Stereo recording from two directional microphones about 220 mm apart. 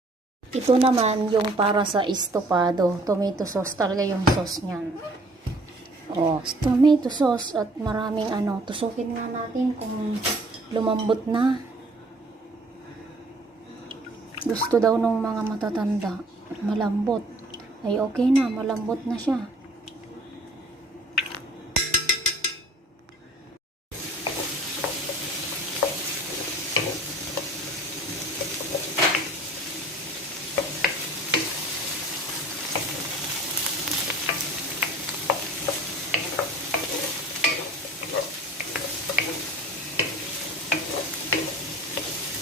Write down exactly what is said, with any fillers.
Ito naman yung para sa estopado. Tomato sauce talaga yung sauce niyan. Oh, tomato sauce at maraming ano. Tusukin nga natin kung lumambot na. Gusto daw nung mga matatanda. Malambot. Ay okay na, malambot na siya.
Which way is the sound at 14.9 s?
5° left (ahead or behind).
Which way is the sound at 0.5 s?
30° right (ahead or behind).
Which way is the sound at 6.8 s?
20° right (ahead or behind).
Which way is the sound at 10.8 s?
20° right (ahead or behind).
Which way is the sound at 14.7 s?
15° right (ahead or behind).